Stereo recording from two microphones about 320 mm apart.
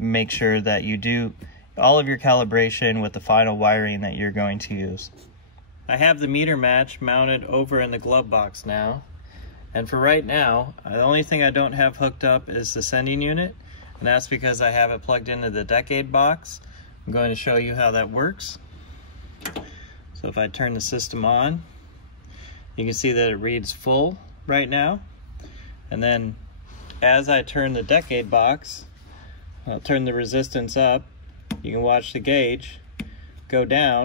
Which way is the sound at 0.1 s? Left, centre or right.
Centre.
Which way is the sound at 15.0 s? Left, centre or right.
Left.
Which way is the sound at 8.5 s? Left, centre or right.
Left.